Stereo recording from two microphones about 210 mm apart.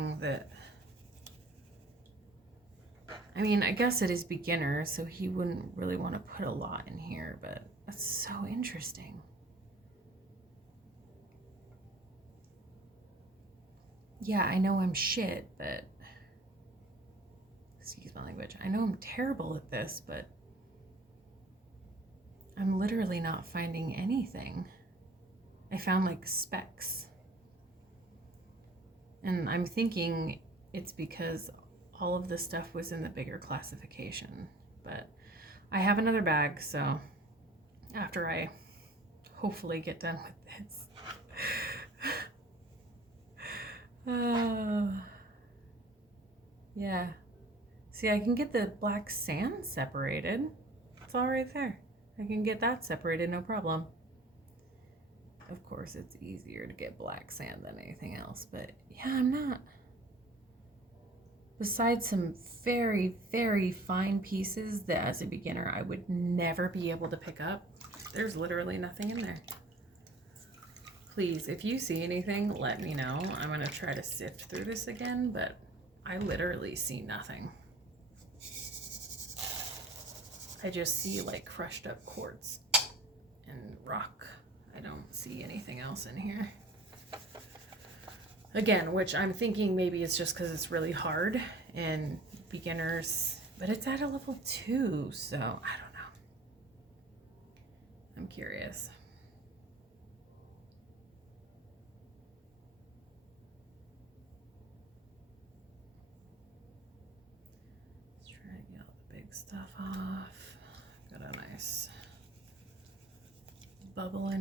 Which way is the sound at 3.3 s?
50° right (ahead or behind).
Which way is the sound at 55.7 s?
45° right (ahead or behind).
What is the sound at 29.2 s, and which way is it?
Speech, 45° right (ahead or behind).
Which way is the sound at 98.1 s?
60° right (ahead or behind).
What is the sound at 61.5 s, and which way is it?
A woman's voice, 45° right (ahead or behind).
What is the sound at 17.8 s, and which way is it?
A woman's voice, 45° right (ahead or behind).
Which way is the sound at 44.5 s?
45° right (ahead or behind).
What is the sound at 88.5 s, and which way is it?
Speech, 60° right (ahead or behind).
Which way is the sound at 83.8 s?
60° right (ahead or behind).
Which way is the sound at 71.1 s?
65° right (ahead or behind).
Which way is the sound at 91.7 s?
55° right (ahead or behind).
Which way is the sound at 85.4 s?
55° right (ahead or behind).